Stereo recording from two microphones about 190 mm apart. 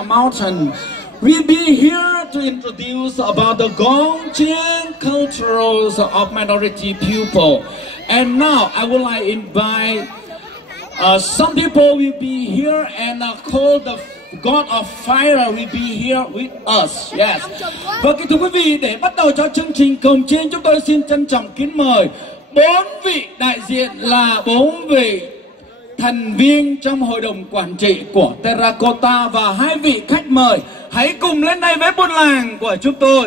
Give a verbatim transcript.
mountain. We'll be here to introduce about the Gongjiang cultures of minority people. And now I would like to invite uh, some people will be here and uh, call the God of Fire will be here with us. Yes. Và kính thưa quý vị, để bắt đầu cho chương trình Gongjiang, chúng tôi xin trân trọng kính mời bốn vị đại diện là bốn vị thành viên trong hội đồng quản trị của Terracotta và hai vị khách mời hãy cùng lên đây với buôn làng của chúng tôi.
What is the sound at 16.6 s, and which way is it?
A man's voice, 35° left (ahead or behind).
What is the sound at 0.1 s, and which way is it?
A man's voice, 30° left (ahead or behind).